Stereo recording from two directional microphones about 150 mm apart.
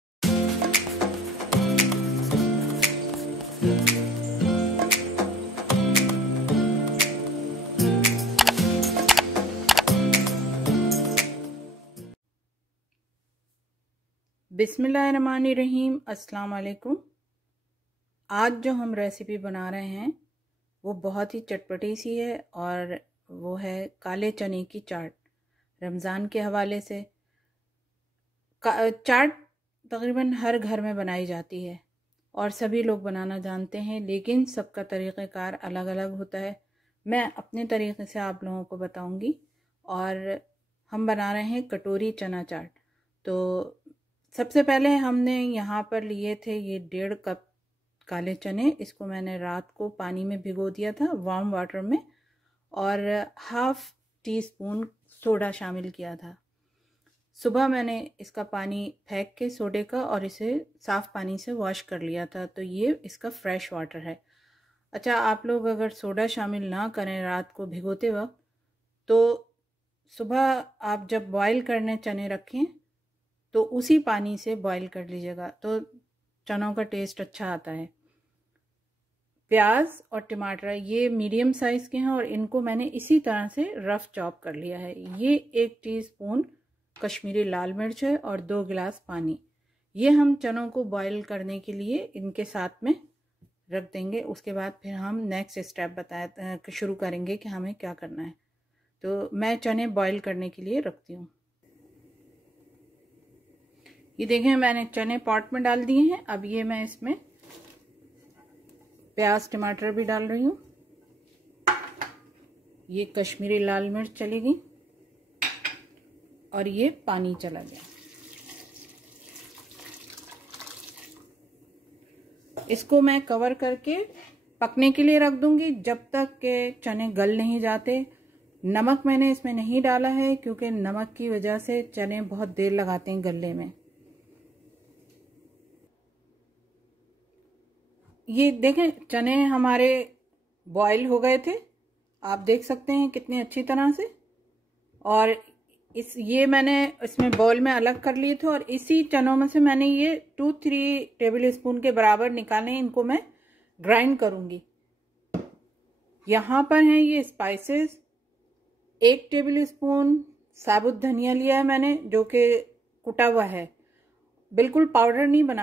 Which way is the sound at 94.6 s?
Centre (ahead or behind).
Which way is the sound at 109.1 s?
20° right (ahead or behind).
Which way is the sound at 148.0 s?
20° right (ahead or behind).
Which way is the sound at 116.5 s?
55° right (ahead or behind).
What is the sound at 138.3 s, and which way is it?
Speech, 15° right (ahead or behind).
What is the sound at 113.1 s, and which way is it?
Speech, 20° right (ahead or behind).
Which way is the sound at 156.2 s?
15° right (ahead or behind).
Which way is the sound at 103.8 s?
Centre (ahead or behind).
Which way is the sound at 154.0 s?
20° right (ahead or behind).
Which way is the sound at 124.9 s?
10° right (ahead or behind).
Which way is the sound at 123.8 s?
50° left (ahead or behind).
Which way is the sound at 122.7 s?
45° right (ahead or behind).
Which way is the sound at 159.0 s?
30° right (ahead or behind).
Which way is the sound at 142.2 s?
25° right (ahead or behind).